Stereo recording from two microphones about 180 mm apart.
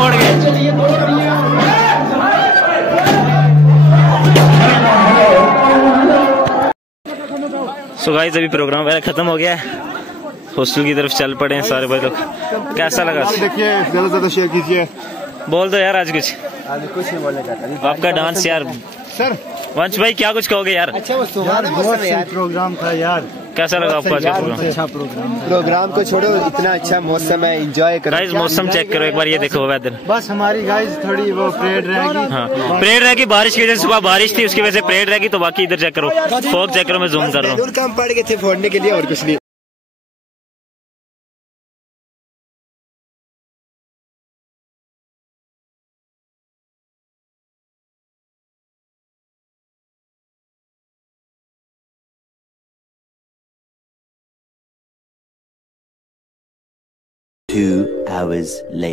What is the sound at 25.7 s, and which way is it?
A man's voice, 45° right (ahead or behind).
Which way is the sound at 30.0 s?
15° right (ahead or behind).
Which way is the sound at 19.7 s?
5° left (ahead or behind).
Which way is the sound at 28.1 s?
5° left (ahead or behind).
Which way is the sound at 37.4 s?
45° left (ahead or behind).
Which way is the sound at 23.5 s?
Centre (ahead or behind).